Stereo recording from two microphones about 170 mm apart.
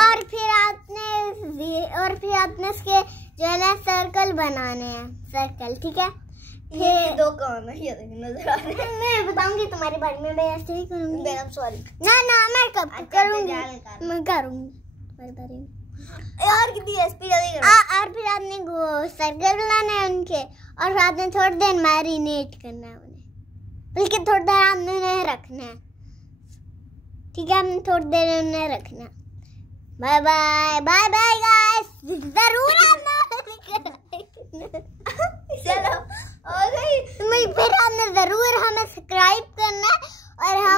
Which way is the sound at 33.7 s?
35° left (ahead or behind).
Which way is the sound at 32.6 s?
30° left (ahead or behind).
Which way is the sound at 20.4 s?
5° left (ahead or behind).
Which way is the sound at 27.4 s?
5° left (ahead or behind).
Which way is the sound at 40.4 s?
10° left (ahead or behind).